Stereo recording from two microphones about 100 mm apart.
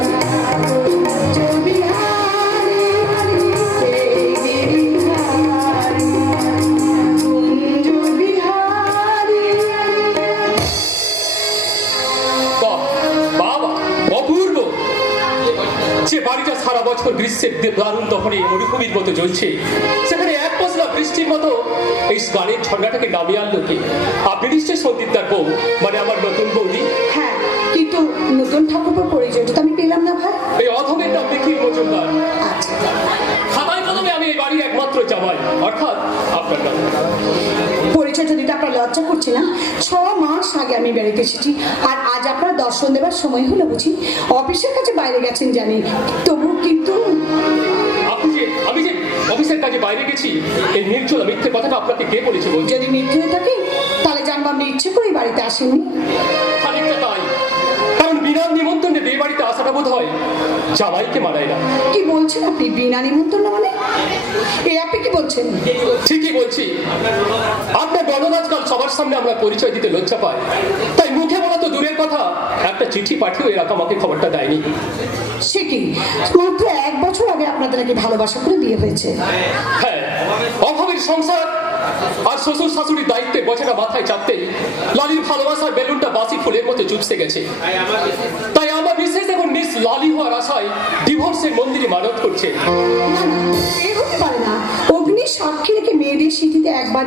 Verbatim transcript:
গ্রীষ্মের দারুণ তখন এই মরুভূমির মতো জ্বলছে, সেখানে এক পশলা বৃষ্টির মতো এই গানের ঝর্ণাটাকে নামিয়ে আনলো কি? আপনি নিশ্চয় সন্দীপদার বউ, মানে আমার নতুন বৌদি। হ্যাঁ, কিন্তু নতুন ঠাকুরের পরিচয়টা আমি পেলাম না ভাই। এই অধমের নাম দেখি মজুমদার। আচ্ছা, খাতায় কলমে আমি এই বাড়ির একমাত্র জামাই, অর্থাৎ আপনার নাম। পরিচয়টা দিতে আপনার লজ্জা করছে না? ছ মাস আগে আমি বেড়াতে এসেছি, আর আজ আপনার দর্শন দেওয়ার সময় হলো বুঝি? অফিসের কাছে বাইরে গেছেন জানি, তবু কিন্তু আপনি যে আমি যে অফিসের কাজে বাইরে গেছি, এই নির্জলা মিথ্যে কথাটা আপনাকে কে বলেছে? যদি মিথ্যে হয়ে থাকে তাহলে জানবো আপনি ইচ্ছে করেই বাড়িতে আসেননি। খানিকটা তাই, কারণ বিনা নিমন্ত্রণে বিয়ে বাড়িতে আসাটা বোধ হয় জামাইকে মানায় না। কি বলছেন আপনি? বিনা নিমন্ত্রণ মানে এই আপনি কি বলছেন? ঠিকই বলছি। আপনার গণরাজকাল সবার সামনে আমরা পরিচয় দিতে লজ্জা পাই, তাই মুখে বলা তো দূরের কথা, একটা চিঠি পাঠিয়ে এরকম আমাকে খবরটা দেয়নি। সে কি মাত্র এক বছর আগে আপনাদের নাকি ভালোবাসা করে বিয়ে হয়েছে? হ্যাঁ, অভাবের সংসার আর শ্বশুর শাশুড়ির দায়িত্বে বোঝাটা মাথায় চাপতে লালির ভালোবাসার বেলুনটা বাসি ফুলের মতো চুপসে গেছে। তাই আমার মিসেস এখন মিস লালি হওয়ার আশায় ডিভোর্সের মন্দিরে মানত করছে। না না, এ হতে পারে না। অগ্নি সাক্ষী রেখে মেয়েদের স্মৃতিতে একবার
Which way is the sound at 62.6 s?
30° right (ahead or behind).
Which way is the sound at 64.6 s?
30° right (ahead or behind).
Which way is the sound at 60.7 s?
30° right (ahead or behind).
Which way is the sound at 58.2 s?
30° right (ahead or behind).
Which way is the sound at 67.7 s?
30° right (ahead or behind).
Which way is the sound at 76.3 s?
30° right (ahead or behind).